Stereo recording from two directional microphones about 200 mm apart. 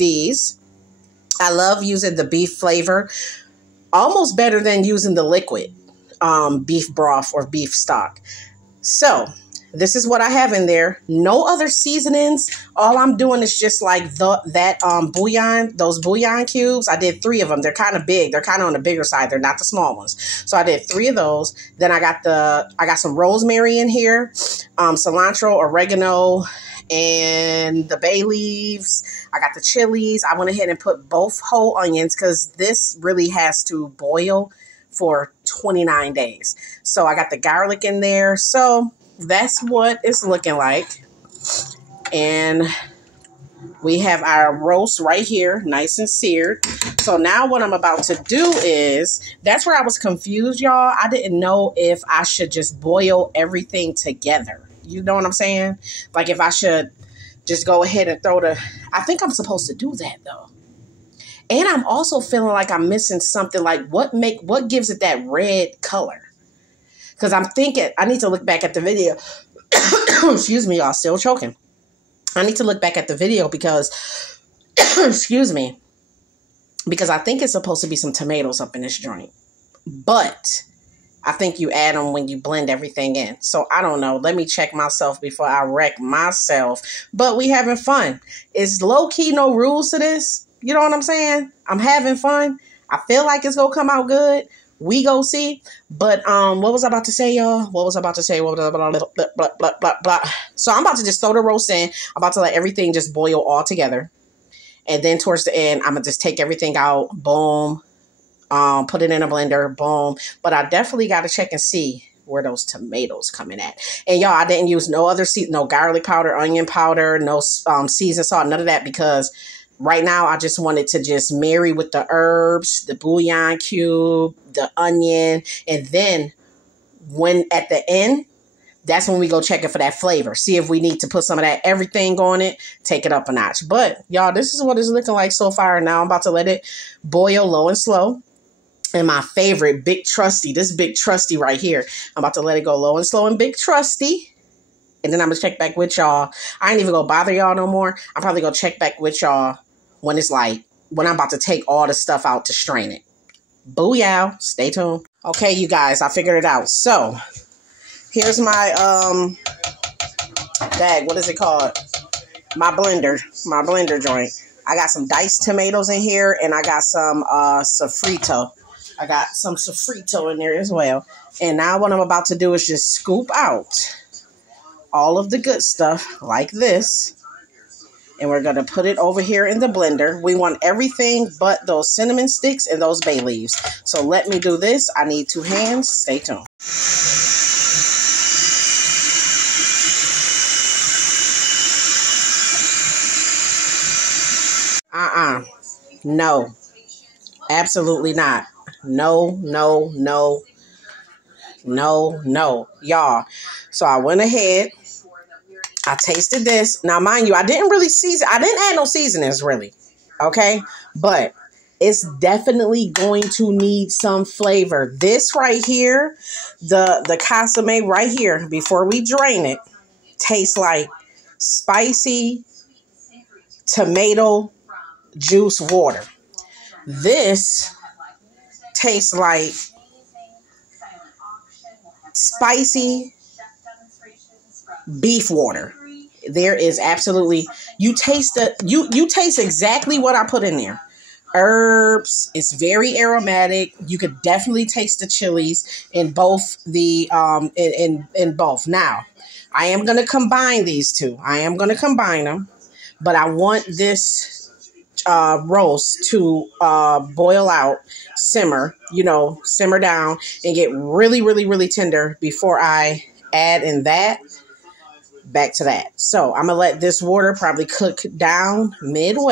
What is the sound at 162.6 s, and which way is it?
Speech, 15° right (ahead or behind).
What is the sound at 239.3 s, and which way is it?
Speech, 20° left (ahead or behind).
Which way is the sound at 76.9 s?
20° right (ahead or behind).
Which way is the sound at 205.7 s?
15° left (ahead or behind).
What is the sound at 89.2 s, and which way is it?
Speech, 5° left (ahead or behind).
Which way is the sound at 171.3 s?
15° right (ahead or behind).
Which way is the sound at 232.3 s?
10° left (ahead or behind).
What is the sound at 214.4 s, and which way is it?
Speech, 20° left (ahead or behind).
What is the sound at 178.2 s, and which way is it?
Speech, 10° right (ahead or behind).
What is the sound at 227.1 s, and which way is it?
Speech, 15° left (ahead or behind).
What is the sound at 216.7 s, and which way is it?
Speech, 5° right (ahead or behind).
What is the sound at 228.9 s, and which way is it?
Speech, 10° left (ahead or behind).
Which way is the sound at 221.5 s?
10° left (ahead or behind).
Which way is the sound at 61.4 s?
25° right (ahead or behind).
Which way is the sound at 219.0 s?
15° left (ahead or behind).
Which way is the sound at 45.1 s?
25° right (ahead or behind).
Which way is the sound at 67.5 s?
Centre (ahead or behind).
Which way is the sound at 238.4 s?
Centre (ahead or behind).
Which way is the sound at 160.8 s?
20° right (ahead or behind).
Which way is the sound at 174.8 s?
5° right (ahead or behind).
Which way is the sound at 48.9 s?
25° right (ahead or behind).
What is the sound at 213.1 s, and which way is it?
Speech, 5° left (ahead or behind).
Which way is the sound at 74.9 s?
5° right (ahead or behind).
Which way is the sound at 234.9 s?
15° left (ahead or behind).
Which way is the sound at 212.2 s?
20° left (ahead or behind).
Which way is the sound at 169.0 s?
15° right (ahead or behind).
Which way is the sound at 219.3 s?
Centre (ahead or behind).